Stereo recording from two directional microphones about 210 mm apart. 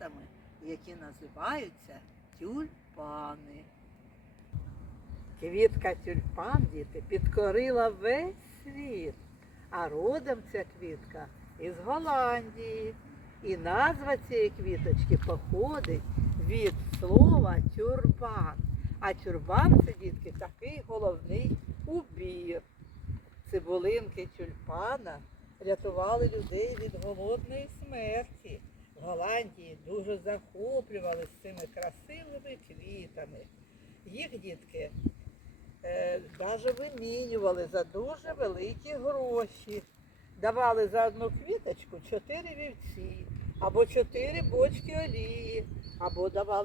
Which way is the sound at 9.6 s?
Centre (ahead or behind).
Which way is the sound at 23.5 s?
10° right (ahead or behind).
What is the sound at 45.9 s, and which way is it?
Speech, 25° right (ahead or behind).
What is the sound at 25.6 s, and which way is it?
Speech, 20° left (ahead or behind).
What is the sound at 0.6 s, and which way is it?
Speech, centre (ahead or behind).